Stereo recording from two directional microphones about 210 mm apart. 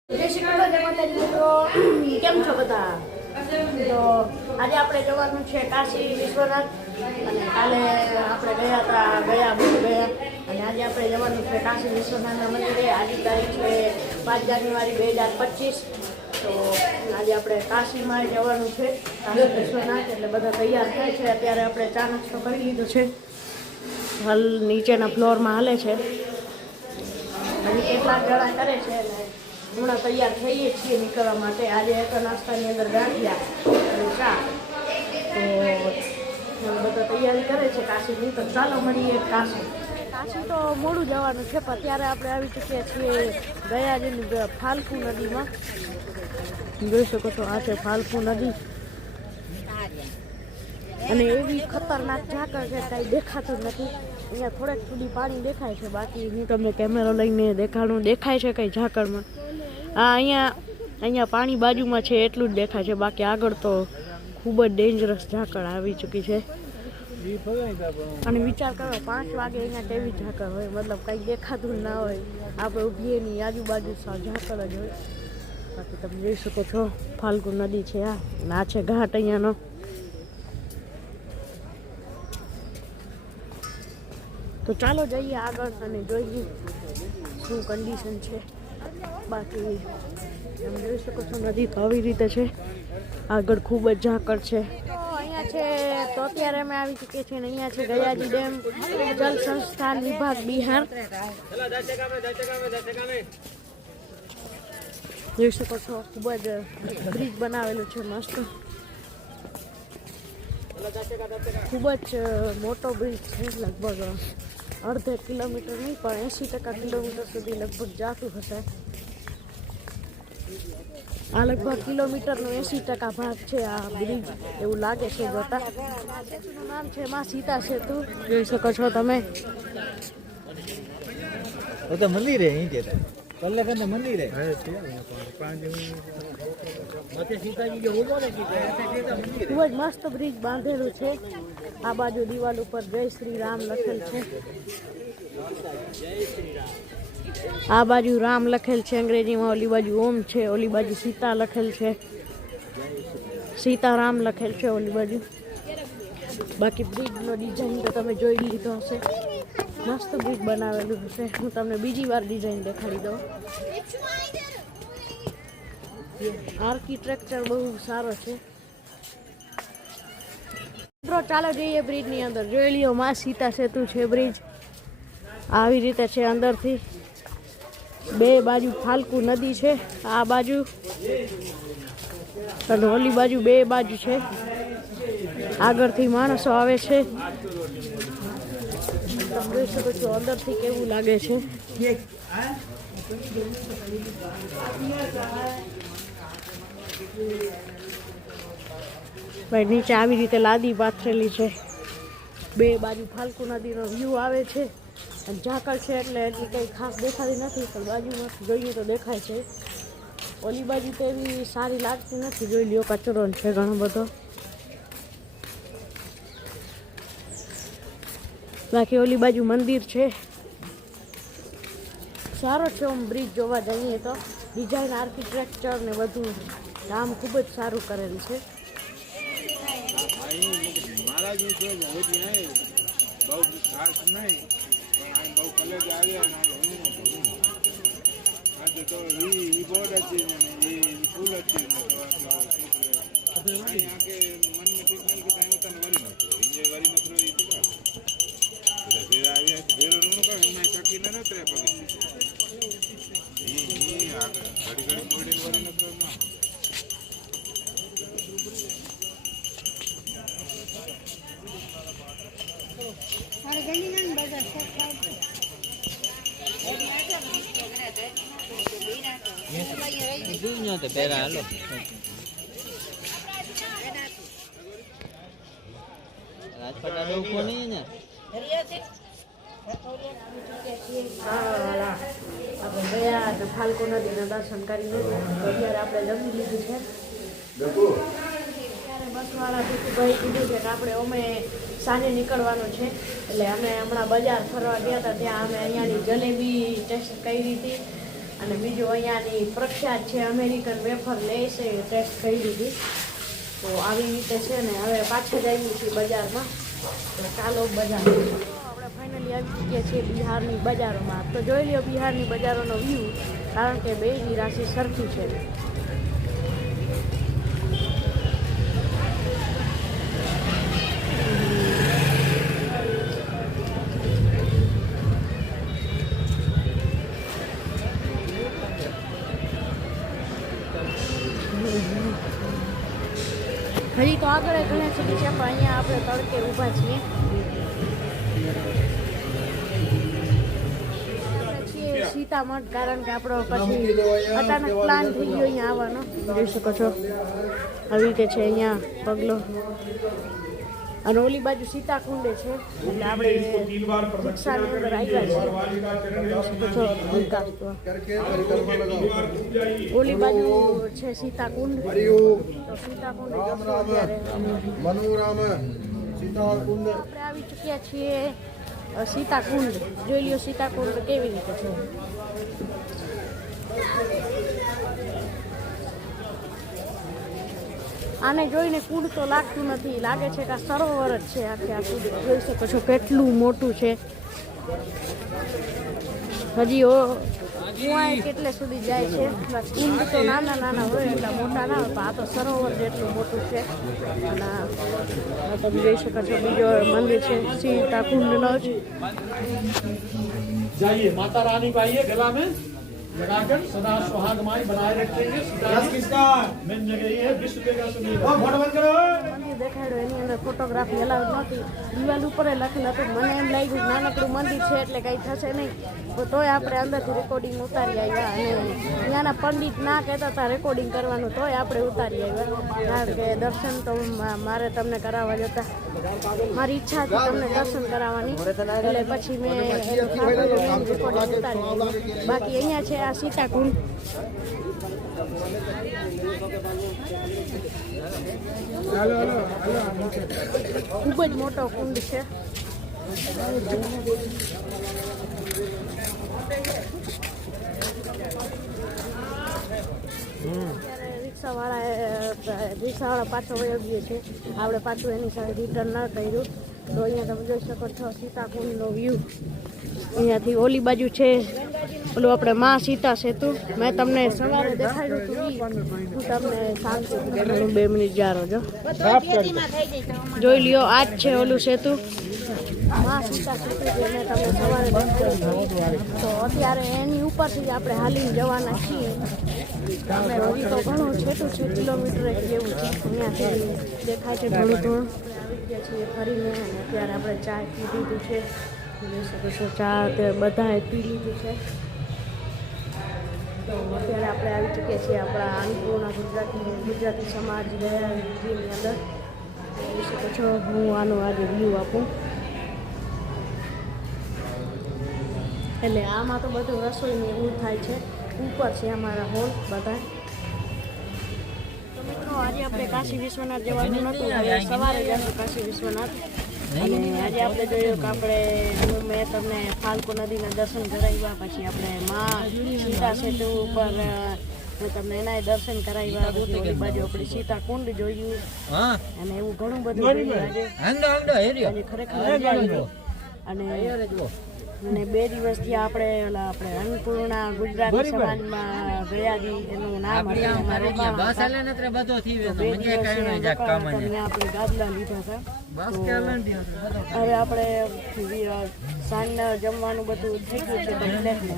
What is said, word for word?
જય શ્રી કૃષ્ણ, જય માતાજી મિત્રો. કેમ છો બધા? તો આજે આપણે જવાનું છે કાશી વિશ્વનાથ, અને કાલે આપણે ગયા હતા ગયા બહુ ગયા અને આજે આપણે જવાનું છે કાશી વિશ્વનાથના મંદિરે. આજની તારીખ છે પાંચ જાન્યુઆરી બે હજાર પચીસ. તો આજે આપણે કાશીમાં જવાનું છે, કાશી વિશ્વનાથ. એટલે બધા તૈયાર થાય છે. અત્યારે આપણે ચા નાસ્તો કરી લીધો છે, હાલ નીચેના ફ્લોરમાં હાલે છે. હજી કેટલાક જણા કરે છે અને હમણાં તૈયાર થઈએ છીએ નીકળવા માટે. આજે એક નાસ્તાની અંદર ગાંઠિયા અને ચા. તો બધા તૈયારી કરે છે કાશીની. તો ચાલો મળીએ કાશી. કાશી તો મોડું જવાનું છે, પણ ત્યારે આપણે આવી ચૂક્યા છીએ દયાજીની ફાલ્ગુ નદીમાં. જોઈ શકો છો, આ છે ફાલ્ગુ નદી અને એવી ખતરનાક ઝાકળ છે, કાંઈ દેખાતું નથી. અહીંયા થોડેક સુધી પાણી દેખાય છે, બાકી હું તમને કેમેરો લઈને દેખાડું. દેખાય છે કંઈ ઝાકળમાં? હા, અહીંયા અહીંયા પાણી બાજુમાં છે એટલું જ દેખાય છે, બાકી આગળ તો ખૂબ જ ડેન્જરસ ઝાકળ આવી ચૂકી છે. અને વિચાર કરો, પાંચ વાગે અહીંયા કેવી ઝાકળ હોય, મતલબ કંઈ દેખાતું ના હોય. આપણે ઊભીએ એની આજુબાજુ ઝાકળ જ હોય. બાકી તમે જોઈ શકો છો ફાલ્ગુ નદી છે આ, ના છે ઘાટ અહીંયાનો. તો ચાલો જઈએ આગળ અને જોઈએ શું કન્ડિશન છે. બાકી તમે જોઈ શકો છો નદી તો આવી રીતે છે, આગળ ખૂબ જ ઝાકળ છે. અહીંયા છે તો અત્યારે અમે આવી ચૂકીએ છીએ. અહીંયા છે ગયાજી ડેમ, જલ સંસ્થાન વિભાગ બિહાર. જોઈ શકો છો ખૂબ જ બ્રિજ બનાવેલું છે મસ્ત, ખૂબ જ મોટો બ્રિજ છે. લગભગ અડધે કિલોમીટર નહીં પણ એંસી ટકા કિલોમીટર સુધી લગભગ જાતું હશે. આ લગભગ કિલોમીટરનો એંસી ટકા ભાગ છે આ બ્રિજ, એવું લાગે છે જોતા. એનું નામ છે માં સીતા સેતુ. જોઈ શકો છો તમે. મંદિર મંદિર ખૂબ જ મસ્ત બ્રિજ બાંધેલું છે. આ બાજુ દિવાલ ઉપર જય શ્રી રામ લખેલ છે. આ બાજુ રામ લખેલ છે અંગ્રેજીમાં, ઓલી બાજુ ઓમ છે, ઓલી બાજુ સીતા લખેલ છે, સીતારામ લખેલ છે ઓલી બાજુ. બાકી બ્રિજનો ડિઝાઇન તો તમે જોઈ લીધો હશે, મસ્ત બ્રિજ બનાવેલું હશે. હું તમને બીજી વાર ડિઝાઇન દેખાડી દઉં. આર્કિટેક્ચર બહુ સારો છે. મિત્રો ચાલો જઈએ બ્રિજની અંદર. જોઈ લ્યો, માં સીતા સેતુ છે બ્રિજ. આવી રીતે છે અંદરથી. બે બાજુ ફાલ્ગુ નદી છે, આ બાજુ અને ઓલી બાજુ બે બાજુ છે. આગળથી માણસો આવે છે. તમે જોઈ શકો છો અંદરથી કેવું લાગે છે. ભાઈ નીચે આવી રીતે લાદી પાથરેલી છે. બે બાજુ ફાલ્ગુ નદીનો વ્યૂ આવે છે. અને ઝાકળ છે એટલે એટલી કંઈ ખાસ દેખાતી નથી, પણ બાજુમાં જોઈએ તો દેખાય છે. ઓલી બાજુ તો એવી સારી લાગતી નથી. જોઈ લ્યો, કચરો છે ઘણો બધો. બાકી ઓલી બાજુ મંદિર છે. સારો છે આમ બ્રિજ જોવા જઈએ તો. ડિઝાઇન, આર્કિટેક્ચર ને બધું કામ ખૂબ જ સારું કરેલું છે. રાજપાટ આડો ઉભો નહીં ને આપણે ગયા તો ફાલ્કો નદીના દર્શન કરીને અત્યારે આપણે જમી લીધું છે ત્યારે બસવાળા ભાઈ કીધું છે કે આપણે અમે સાંજે નીકળવાનું છે એટલે અમે હમણાં બજાર ફરવા ગયા હતા ત્યાં અમે અહીંયાની જલેબી ટેસ્ટ કરી હતી અને બીજું અહીંયાની પ્રખ્યાત છે અમેરિકન વેફર લેસ એ ટેસ્ટ કરી લીધી તો આવી રીતે છે ને હવે પાછા જઈએ છીએ બજારમાં તો ચાલો બજાર આપણે ફાઇનલી આવી ગયા છીએ બિહારની બજારોમાં તો જોઈ લો બિહારની બજારોનો વ્યૂ કારણ કે બેની રાશિ સરખી છે હજી તો આગળ ઘણા સુધી છે પણ અહીંયા આપણે તડકે ઊભા છીએ છીએ સીતામઢ કારણ કે આપણો પછી અચાનક પ્લાન થઈ ગયો અહીંયા આવવાનો જોઈ શકો છો આવી રીતે છે અહીંયા પગલો અને ઓલી બાજુ સીતાકુંડે છે એટલે આપણે રિક્ષાની અંદર આવ્યા છીએ ઓલી બાજુ છે સીતાકુંડ સીતાકુંડ આપણે આવી ચૂક્યા છીએ સીતાકુંડ જોઈ લ્યો સીતાકુંડ કેવી રીતે છે આને જોઈને કુંડ તો લાગતું નથી લાગે છે કે સરોવર જ છે આખે આખું જોઈ શકો છો કેટલું મોટું છે હજી કુવાય કેટલે સુધી જાય છે કુંડ તો નાના નાના હોય એટલે મોટા ના હોય આ તો સરોવર જેટલું મોટું છે અને તમે જોઈ શકો છો બીજો મંદિર છે સીતાકુંડનો જ जाइए माता रानी को आइए गला में लगाकर सदा सुहागमाई बनाए रखेंगे मेन जगह ये है विश्व देगा सुनिए फोटो बंद करो મંદિર દેખાડ્યો એની અંદર ફોટોગ્રાફી અલાઉડ નહોતી દિવાલ ઉપર લખેલું હતું મને એમ લાગ્યું નાનકડું મંદિર છે એટલે કંઈ થશે નહીં તો તોય આપણે અંદરથી રેકોર્ડિંગ ઉતારી આવ્યા અને ત્યાંના પંડિત ના કહેતા હતા રેકોર્ડિંગ કરવાનું તોય આપણે ઉતારી આવ્યા કારણ કે દર્શન તો મારે તમને કરાવવા જતા મારી ઈચ્છા હતી તમને દર્શન કરાવવાની એટલે પછી મેં રેકોર્ડિંગ ઉતારી બાકી અહીંયા છે આ સીતાકુંડ ખૂબ જ મોટો કુંડ છે રિક્ષાવાળા રિક્ષાવાળા પાછો વયો ગયો છે આપણે પાછું એની સાથે રિટર્ન ના કર્યું તો અહીંયા તમે જોઈ શકો છો સીતાકુંડનો વ્યૂ અહીંયાથી ઓલી બાજુ છે ઓલું આપણે માં સીતા સેતુ મેં તમને સવારે દેખાડ્યું હતું હું તમને શાંતિ બે મિનિટ જારો જો જોઈ લ્યો આ જ છે ઓલું સેતુ માં સીતા સેતુ જે મેં તમને સવારે દેખાડ્યું તો અત્યારે એની ઉપરથી આપણે હાલીને જવાના છીએ અમે હજી તો ઘણું છેટું છે કિલોમીટર જેવું છે અહીંયાથી દેખાય છે ઘણું ઘણું આવી ગયા છીએ ફરીને અત્યારે આપણે ચા પી લીધું છે જોઈ શકો છો ચા અત્યારે બધાએ પી લીધું છે તો અત્યારે આપણે આવી ચૂક્યા છીએ આપણા અન્નપૂર્ણા ગુજરાતી ગુજરાતી સમાજ દયાજીની અંદર જોઈ શકો છો હું આનું આજે વ્યૂ આપું એટલે આમાં તો બધું રસોઈનું એવું થાય છે ઉપર છે અમારા હોલ બધા તો મિત્રો આજે આપણે કાશી વિશ્વનાથ જવાનું નહોતું સવારે જશું કાશી વિશ્વનાથ અને આજે આપણે જોયું કે આપણે મેં તમને ફાલ્કો નદીના દર્શન કરાવ્યા પછી આપણે માં સીતા સેતુ ઉપર મેં તમને એના દર્શન કરાવ્યા પછી ઓલી બાજુ આપણે સીતા કુંડ જોયું અને એવું ઘણું બધું આજે ખરેખર અને અને બે દિવસથી આપણે ઓલા આપણે અન્નપૂર્ણા ગુજરાતી સમાજમાં ગયા દી એનું નામ હતું અમારે બે દિવસ આપણે ગાદલા લીધા હતા હવે આપણે સાંજના જમવાનું બધું થઈ ગયું છે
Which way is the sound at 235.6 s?
25° right (ahead or behind).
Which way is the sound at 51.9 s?
10° right (ahead or behind).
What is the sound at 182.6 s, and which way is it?
Speech, centre (ahead or behind).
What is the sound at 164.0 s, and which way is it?
Music, 50° right (ahead or behind).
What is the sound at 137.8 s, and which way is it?
Speech, 45° right (ahead or behind).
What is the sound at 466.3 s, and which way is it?
A woman's voice, 10° right (ahead or behind).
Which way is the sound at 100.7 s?
60° right (ahead or behind).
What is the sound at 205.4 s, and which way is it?
Speech, 15° right (ahead or behind).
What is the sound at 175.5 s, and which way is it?
Speech, 15° left (ahead or behind).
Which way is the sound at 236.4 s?
40° left (ahead or behind).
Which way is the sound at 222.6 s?
10° right (ahead or behind).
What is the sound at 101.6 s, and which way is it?
A man's voice, 45° left (ahead or behind).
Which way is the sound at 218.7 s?
5° left (ahead or behind).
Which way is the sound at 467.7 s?
Centre (ahead or behind).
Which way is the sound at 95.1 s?
10° right (ahead or behind).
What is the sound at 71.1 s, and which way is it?
Speech, 10° right (ahead or behind).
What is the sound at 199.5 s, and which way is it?
Speech, centre (ahead or behind).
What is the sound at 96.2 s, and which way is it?
Speech, 10° right (ahead or behind).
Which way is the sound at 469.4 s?
30° left (ahead or behind).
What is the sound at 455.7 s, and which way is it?
A woman's voice, 10° right (ahead or behind).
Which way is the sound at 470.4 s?
5° right (ahead or behind).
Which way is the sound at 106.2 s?
10° right (ahead or behind).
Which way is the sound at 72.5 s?
5° right (ahead or behind).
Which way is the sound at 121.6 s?
10° right (ahead or behind).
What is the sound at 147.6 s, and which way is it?
Speech, 5° right (ahead or behind).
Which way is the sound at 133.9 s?
35° right (ahead or behind).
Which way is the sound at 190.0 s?
10° right (ahead or behind).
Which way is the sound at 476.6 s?
15° right (ahead or behind).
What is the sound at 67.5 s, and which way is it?
Speech, 40° left (ahead or behind).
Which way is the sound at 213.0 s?
15° left (ahead or behind).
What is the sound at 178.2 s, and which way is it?
Speech, 20° left (ahead or behind).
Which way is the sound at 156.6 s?
30° right (ahead or behind).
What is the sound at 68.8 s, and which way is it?
Speech, 10° right (ahead or behind).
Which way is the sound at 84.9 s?
20° right (ahead or behind).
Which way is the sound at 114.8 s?
15° right (ahead or behind).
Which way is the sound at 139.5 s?
15° right (ahead or behind).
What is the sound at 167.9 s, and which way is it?
Speech, 10° right (ahead or behind).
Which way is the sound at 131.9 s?
25° right (ahead or behind).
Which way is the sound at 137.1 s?
60° right (ahead or behind).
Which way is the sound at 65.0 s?
15° left (ahead or behind).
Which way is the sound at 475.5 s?
40° right (ahead or behind).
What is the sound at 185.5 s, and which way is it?
Speech, 15° left (ahead or behind).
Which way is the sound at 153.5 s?
Centre (ahead or behind).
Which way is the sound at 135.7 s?
35° right (ahead or behind).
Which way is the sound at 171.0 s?
10° right (ahead or behind).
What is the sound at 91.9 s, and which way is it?
Speech, centre (ahead or behind).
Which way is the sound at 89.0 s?
10° right (ahead or behind).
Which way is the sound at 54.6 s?
20° right (ahead or behind).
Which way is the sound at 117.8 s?
10° right (ahead or behind).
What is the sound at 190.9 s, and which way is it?
Speech, 55° right (ahead or behind).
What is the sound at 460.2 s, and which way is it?
Speech, 5° left (ahead or behind).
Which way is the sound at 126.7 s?
5° right (ahead or behind).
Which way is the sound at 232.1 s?
20° right (ahead or behind).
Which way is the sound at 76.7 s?
5° left (ahead or behind).